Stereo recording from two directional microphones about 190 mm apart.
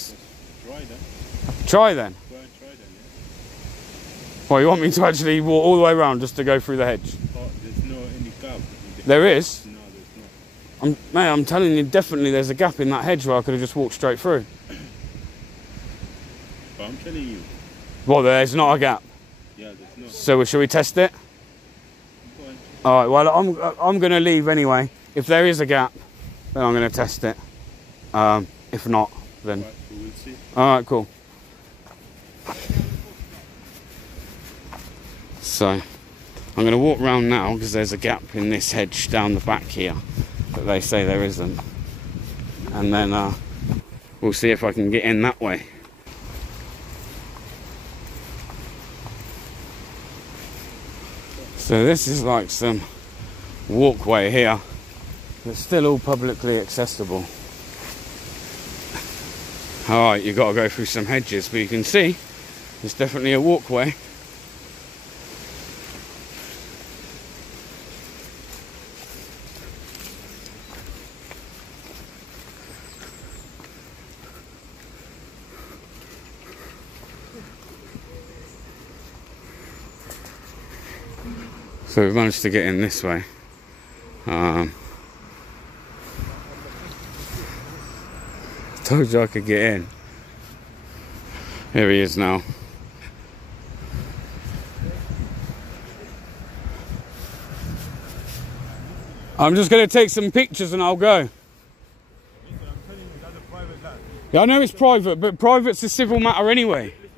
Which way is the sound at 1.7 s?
Centre (ahead or behind).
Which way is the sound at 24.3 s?
15° right (ahead or behind).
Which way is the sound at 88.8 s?
15° left (ahead or behind).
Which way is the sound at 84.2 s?
5° right (ahead or behind).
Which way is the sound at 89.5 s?
10° right (ahead or behind).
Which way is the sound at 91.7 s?
Centre (ahead or behind).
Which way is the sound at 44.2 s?
Centre (ahead or behind).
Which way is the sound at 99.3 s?
10° right (ahead or behind).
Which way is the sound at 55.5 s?
25° right (ahead or behind).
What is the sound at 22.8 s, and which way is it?
Speech, 5° right (ahead or behind).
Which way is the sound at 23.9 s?
Centre (ahead or behind).